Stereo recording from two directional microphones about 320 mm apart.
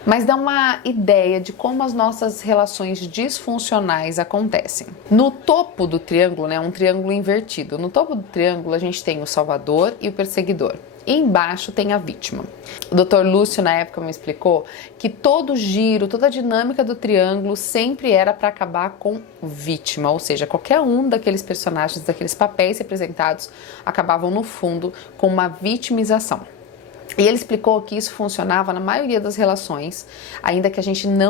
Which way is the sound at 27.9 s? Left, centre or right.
Centre.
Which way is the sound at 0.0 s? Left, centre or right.
Centre.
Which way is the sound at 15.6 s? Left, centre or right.
Centre.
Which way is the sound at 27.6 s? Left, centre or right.
Centre.